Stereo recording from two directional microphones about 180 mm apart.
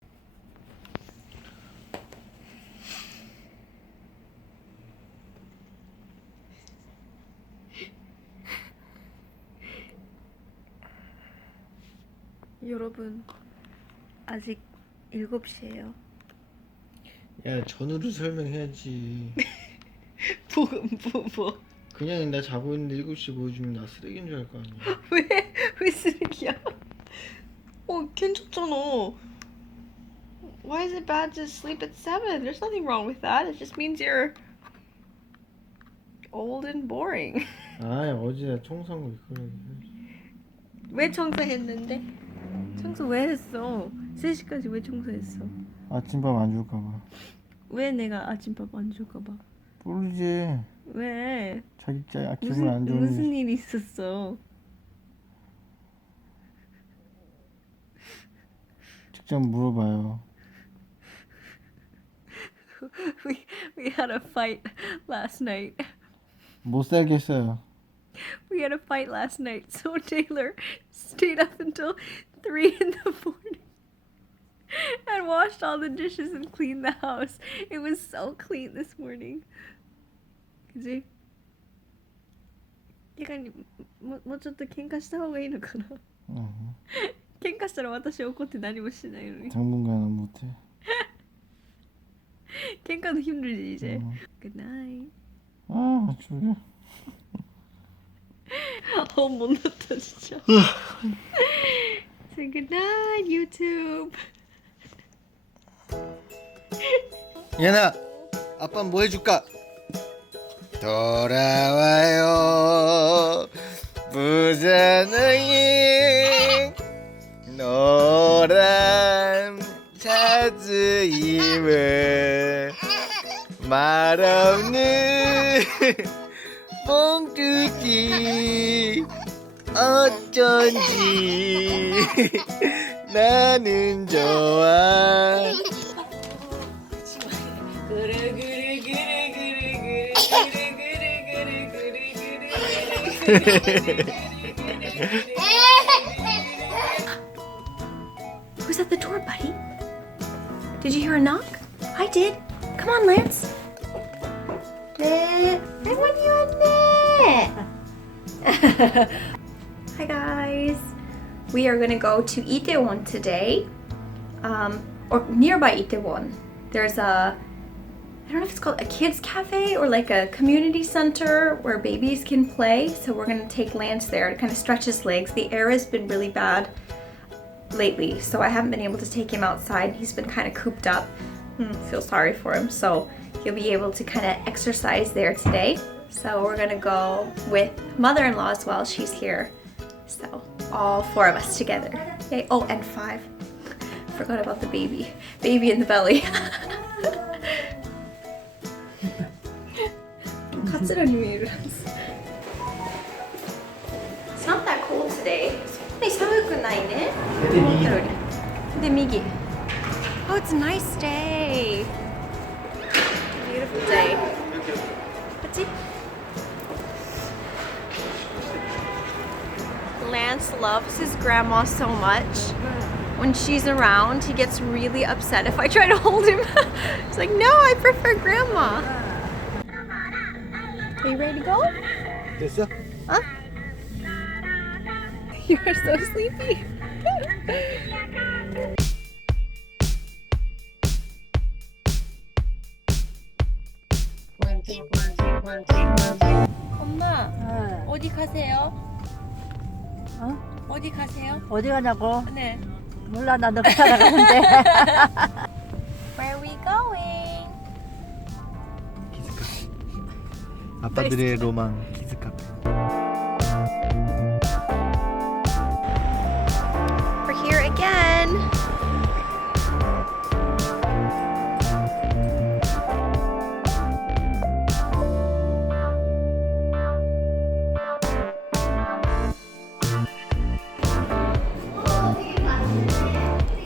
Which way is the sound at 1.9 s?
30° right (ahead or behind).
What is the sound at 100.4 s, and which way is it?
Speech, 20° right (ahead or behind).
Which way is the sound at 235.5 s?
25° left (ahead or behind).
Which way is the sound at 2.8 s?
15° left (ahead or behind).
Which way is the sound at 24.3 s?
Centre (ahead or behind).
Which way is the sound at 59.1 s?
20° right (ahead or behind).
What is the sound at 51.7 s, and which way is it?
Speech, 20° right (ahead or behind).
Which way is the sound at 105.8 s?
Centre (ahead or behind).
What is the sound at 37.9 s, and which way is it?
Speech, 35° right (ahead or behind).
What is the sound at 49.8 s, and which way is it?
Speech, 20° right (ahead or behind).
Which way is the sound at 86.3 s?
25° right (ahead or behind).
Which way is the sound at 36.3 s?
Centre (ahead or behind).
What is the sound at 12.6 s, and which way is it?
A woman's voice, 5° left (ahead or behind).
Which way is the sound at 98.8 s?
20° left (ahead or behind).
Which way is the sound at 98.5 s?
Centre (ahead or behind).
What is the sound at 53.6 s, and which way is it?
Speech, centre (ahead or behind).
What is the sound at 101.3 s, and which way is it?
Speech, 25° left (ahead or behind).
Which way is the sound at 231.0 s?
25° left (ahead or behind).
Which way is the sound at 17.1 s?
55° right (ahead or behind).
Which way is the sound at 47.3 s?
Centre (ahead or behind).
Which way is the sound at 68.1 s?
Centre (ahead or behind).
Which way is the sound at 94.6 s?
5° right (ahead or behind).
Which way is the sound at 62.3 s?
Centre (ahead or behind).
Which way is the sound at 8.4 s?
25° right (ahead or behind).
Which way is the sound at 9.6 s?
30° left (ahead or behind).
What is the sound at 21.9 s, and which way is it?
Speech, 30° right (ahead or behind).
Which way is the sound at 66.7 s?
25° right (ahead or behind).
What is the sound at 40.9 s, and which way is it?
Speech, 5° left (ahead or behind).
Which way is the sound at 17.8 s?
25° right (ahead or behind).